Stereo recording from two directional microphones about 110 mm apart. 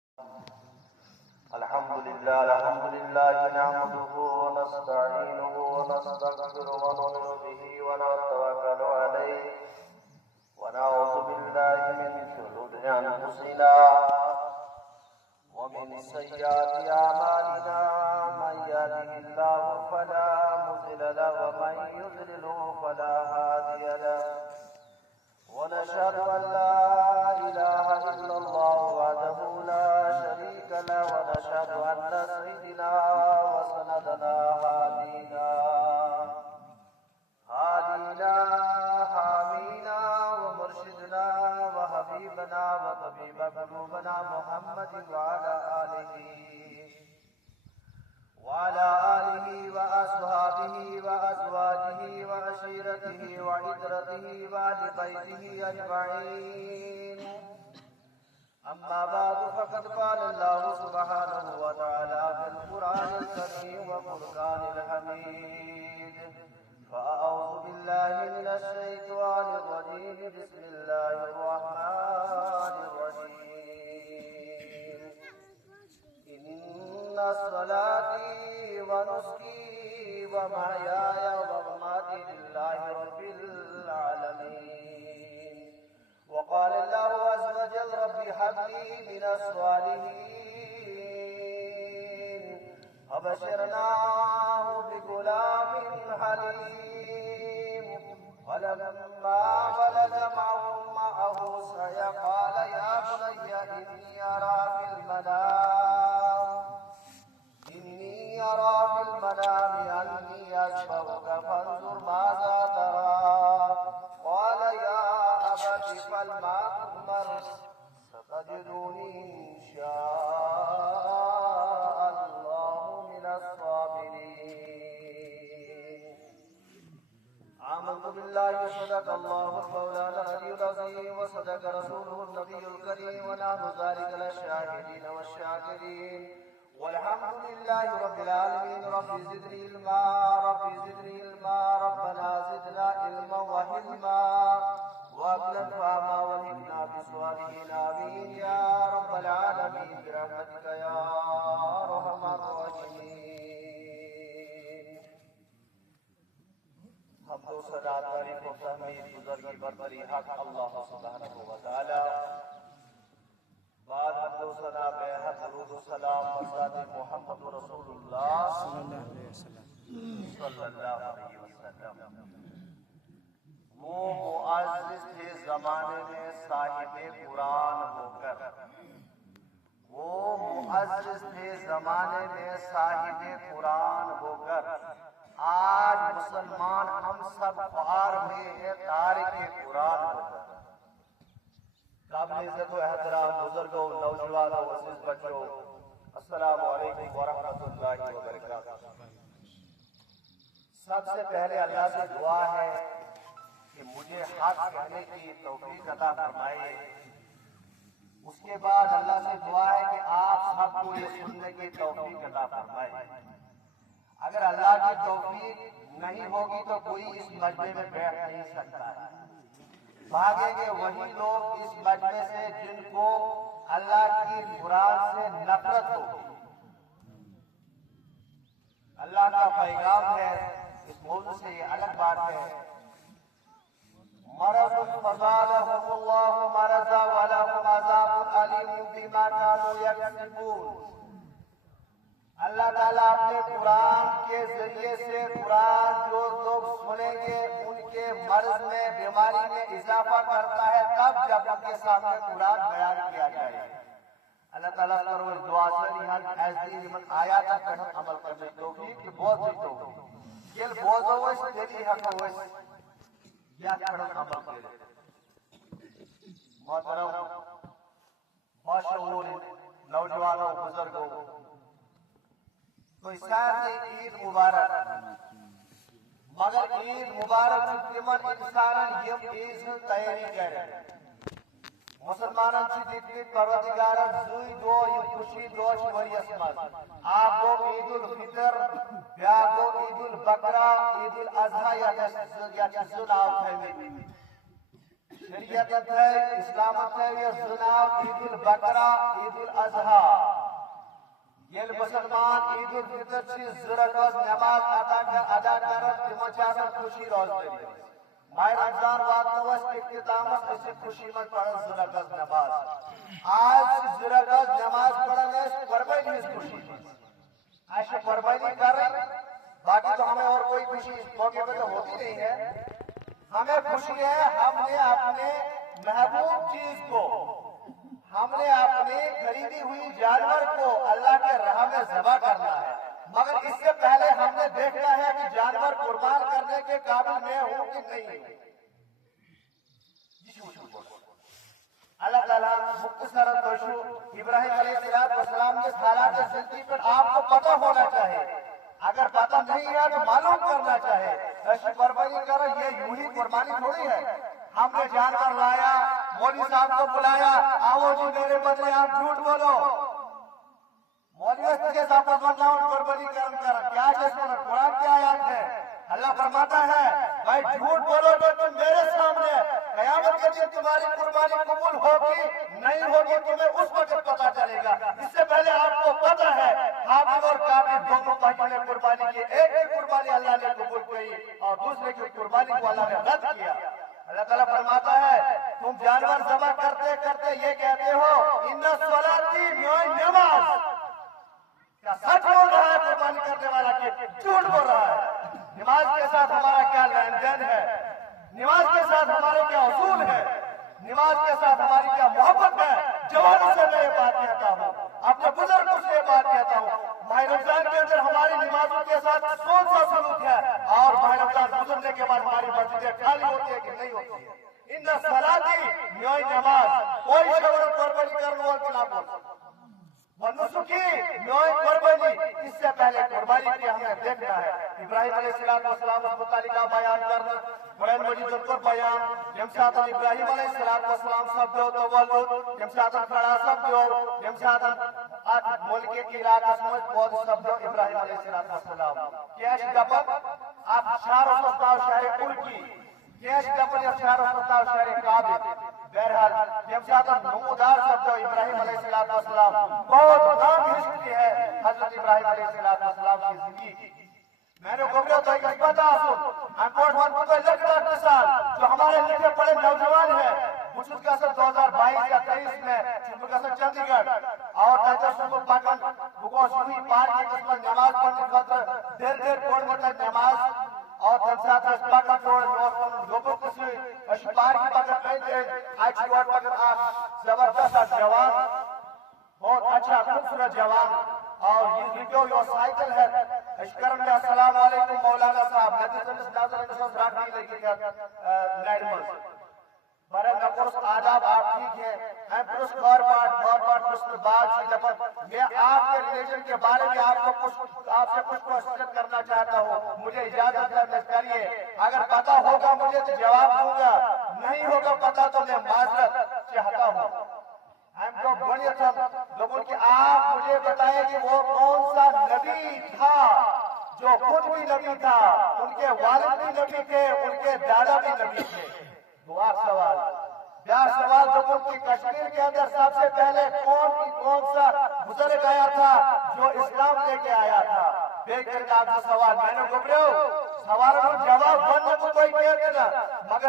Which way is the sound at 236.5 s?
35° right (ahead or behind).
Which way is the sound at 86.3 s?
30° right (ahead or behind).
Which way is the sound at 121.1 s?
30° right (ahead or behind).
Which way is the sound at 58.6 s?
30° right (ahead or behind).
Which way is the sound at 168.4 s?
30° right (ahead or behind).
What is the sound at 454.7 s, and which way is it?
Speech, 40° right (ahead or behind).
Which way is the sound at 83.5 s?
20° right (ahead or behind).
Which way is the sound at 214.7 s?
50° right (ahead or behind).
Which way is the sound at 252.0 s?
50° right (ahead or behind).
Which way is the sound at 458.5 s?
35° right (ahead or behind).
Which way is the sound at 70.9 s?
35° right (ahead or behind).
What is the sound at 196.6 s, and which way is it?
A man's voice, 35° right (ahead or behind).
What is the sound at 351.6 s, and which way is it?
A man's voice, 35° right (ahead or behind).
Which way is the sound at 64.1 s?
35° right (ahead or behind).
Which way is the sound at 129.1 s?
45° right (ahead or behind).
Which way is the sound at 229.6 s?
40° right (ahead or behind).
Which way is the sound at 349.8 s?
45° right (ahead or behind).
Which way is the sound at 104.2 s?
40° right (ahead or behind).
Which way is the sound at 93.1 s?
35° right (ahead or behind).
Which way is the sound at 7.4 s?
45° right (ahead or behind).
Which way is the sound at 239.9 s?
40° right (ahead or behind).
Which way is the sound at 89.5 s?
65° right (ahead or behind).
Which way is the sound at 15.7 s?
35° right (ahead or behind).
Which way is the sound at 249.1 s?
40° right (ahead or behind).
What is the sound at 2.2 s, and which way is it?
Speech, 40° right (ahead or behind).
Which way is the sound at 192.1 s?
45° right (ahead or behind).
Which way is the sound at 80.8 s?
20° right (ahead or behind).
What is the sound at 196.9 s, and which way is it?
A man's voice, 50° right (ahead or behind).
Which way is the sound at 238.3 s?
35° right (ahead or behind).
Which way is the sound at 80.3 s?
35° right (ahead or behind).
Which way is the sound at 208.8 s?
45° right (ahead or behind).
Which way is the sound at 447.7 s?
45° right (ahead or behind).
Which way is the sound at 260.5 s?
40° right (ahead or behind).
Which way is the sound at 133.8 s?
45° right (ahead or behind).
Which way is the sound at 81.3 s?
40° right (ahead or behind).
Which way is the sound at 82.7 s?
45° right (ahead or behind).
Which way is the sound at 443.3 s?
35° right (ahead or behind).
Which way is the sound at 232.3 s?
55° right (ahead or behind).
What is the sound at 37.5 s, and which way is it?
Mantra, 30° right (ahead or behind).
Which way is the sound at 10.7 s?
40° right (ahead or behind).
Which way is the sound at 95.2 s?
25° right (ahead or behind).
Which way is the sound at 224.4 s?
45° right (ahead or behind).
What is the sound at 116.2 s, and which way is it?
A man's voice, 35° right (ahead or behind).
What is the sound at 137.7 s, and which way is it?
Speech, 25° right (ahead or behind).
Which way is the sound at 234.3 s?
30° right (ahead or behind).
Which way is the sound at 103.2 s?
40° right (ahead or behind).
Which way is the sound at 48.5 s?
30° right (ahead or behind).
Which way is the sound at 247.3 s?
50° right (ahead or behind).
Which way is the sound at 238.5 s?
45° right (ahead or behind).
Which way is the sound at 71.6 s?
35° right (ahead or behind).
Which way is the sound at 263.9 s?
35° right (ahead or behind).